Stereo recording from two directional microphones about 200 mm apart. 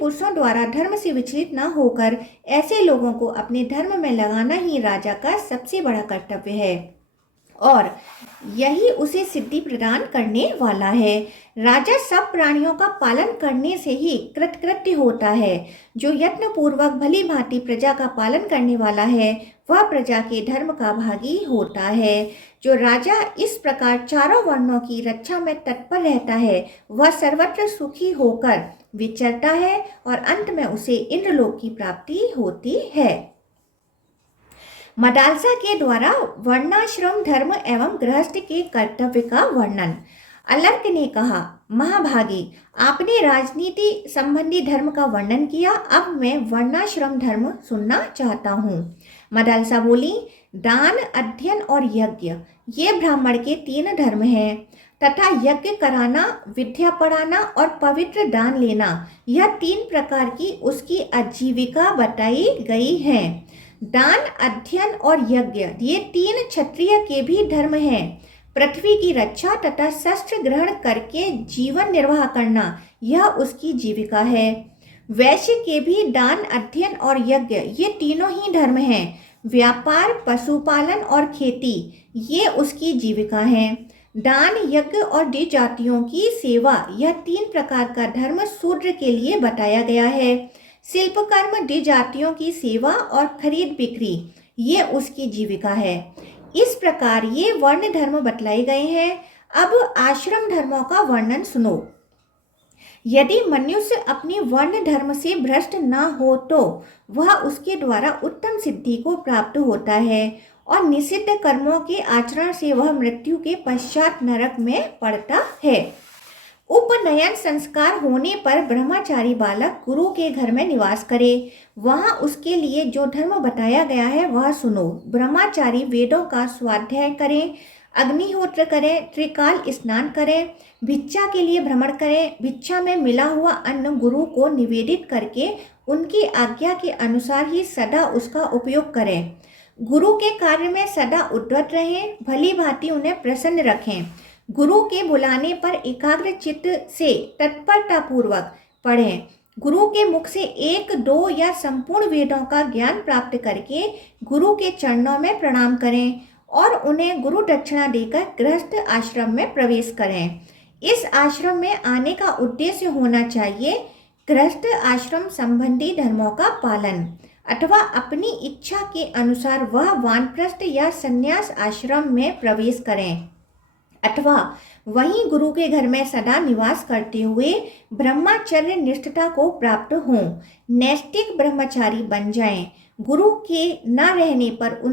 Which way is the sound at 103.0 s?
40° left (ahead or behind).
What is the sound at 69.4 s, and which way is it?
A woman's voice, 40° left (ahead or behind).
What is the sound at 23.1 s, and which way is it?
A woman's voice, 40° left (ahead or behind).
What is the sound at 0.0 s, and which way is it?
A woman's voice, 40° left (ahead or behind).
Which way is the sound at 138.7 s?
40° left (ahead or behind).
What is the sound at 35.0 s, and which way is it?
A woman's voice, 40° left (ahead or behind).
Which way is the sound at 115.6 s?
35° left (ahead or behind).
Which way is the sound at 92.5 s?
40° left (ahead or behind).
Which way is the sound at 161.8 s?
40° left (ahead or behind).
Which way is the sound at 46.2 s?
40° left (ahead or behind).